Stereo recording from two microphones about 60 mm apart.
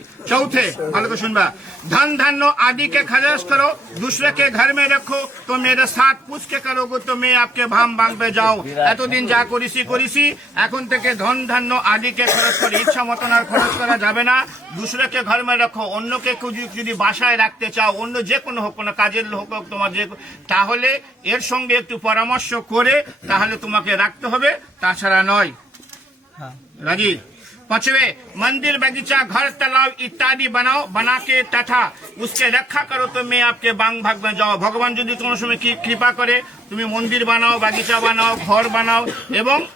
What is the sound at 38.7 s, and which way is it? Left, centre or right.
A man's voice, right.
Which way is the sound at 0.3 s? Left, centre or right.
Centre.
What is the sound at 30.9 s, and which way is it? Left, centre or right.
A man's voice, right.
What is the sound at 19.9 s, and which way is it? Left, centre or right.
A man's voice, centre.